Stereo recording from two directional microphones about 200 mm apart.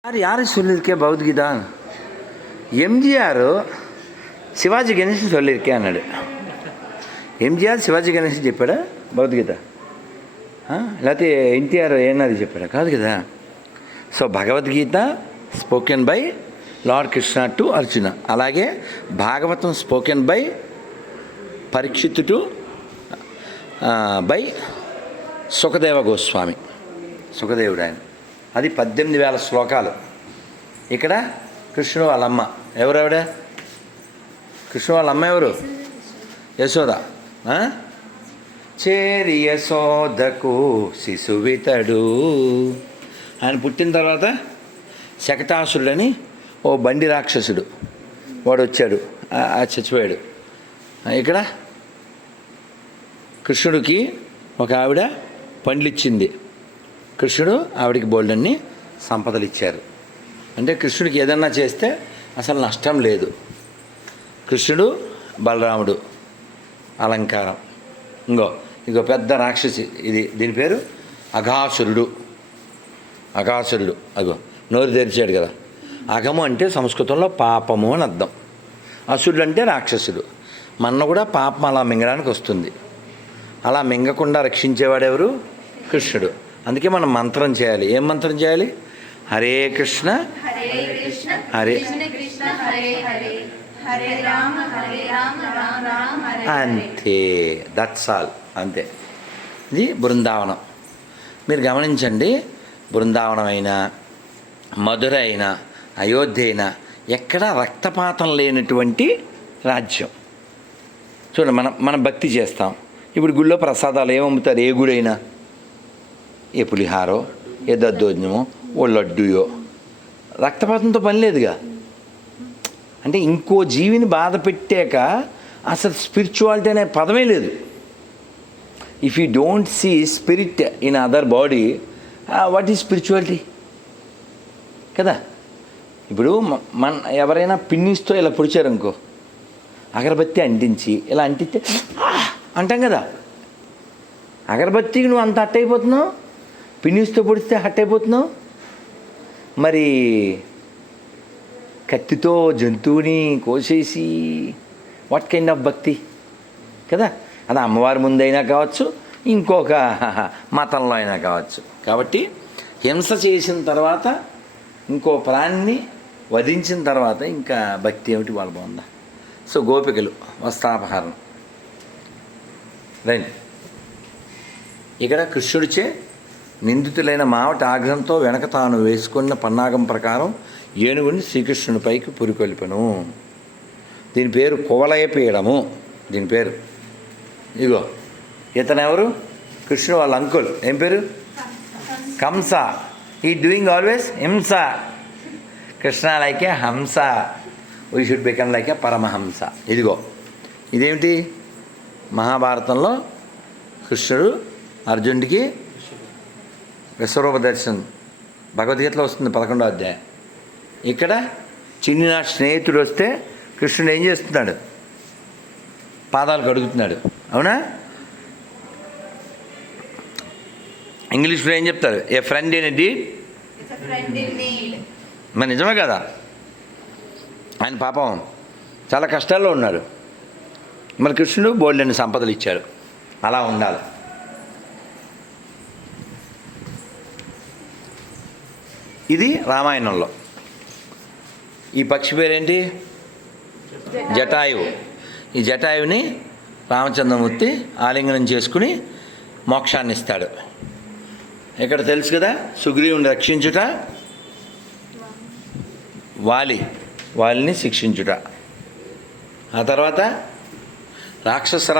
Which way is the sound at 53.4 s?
25° left (ahead or behind).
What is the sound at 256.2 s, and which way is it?
A man's voice, 25° left (ahead or behind).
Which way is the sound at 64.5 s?
30° left (ahead or behind).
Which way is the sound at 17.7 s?
15° left (ahead or behind).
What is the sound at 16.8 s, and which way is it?
A man's voice, centre (ahead or behind).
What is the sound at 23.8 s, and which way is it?
A man's voice, 20° left (ahead or behind).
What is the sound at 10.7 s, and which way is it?
A man's voice, 5° right (ahead or behind).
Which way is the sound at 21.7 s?
20° left (ahead or behind).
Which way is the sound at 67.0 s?
20° left (ahead or behind).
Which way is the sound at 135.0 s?
5° left (ahead or behind).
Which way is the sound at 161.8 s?
25° left (ahead or behind).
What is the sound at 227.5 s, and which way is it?
A man's voice, 25° left (ahead or behind).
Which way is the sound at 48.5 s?
15° left (ahead or behind).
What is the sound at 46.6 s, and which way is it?
A man's voice, 20° left (ahead or behind).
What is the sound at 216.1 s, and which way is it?
A man's voice, 15° left (ahead or behind).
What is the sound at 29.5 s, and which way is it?
A man's voice, 20° left (ahead or behind).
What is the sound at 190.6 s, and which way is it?
Speech, 15° left (ahead or behind).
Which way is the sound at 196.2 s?
5° right (ahead or behind).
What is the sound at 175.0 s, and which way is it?
A man's voice, 20° left (ahead or behind).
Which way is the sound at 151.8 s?
5° left (ahead or behind).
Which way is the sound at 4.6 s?
Centre (ahead or behind).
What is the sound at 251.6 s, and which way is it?
A man's voice, 30° left (ahead or behind).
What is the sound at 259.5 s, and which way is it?
A man's voice, 30° left (ahead or behind).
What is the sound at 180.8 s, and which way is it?
Speech, 30° left (ahead or behind).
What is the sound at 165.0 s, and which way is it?
Speech, 25° left (ahead or behind).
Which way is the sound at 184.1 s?
20° left (ahead or behind).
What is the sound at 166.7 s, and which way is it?
A man's voice, 15° left (ahead or behind).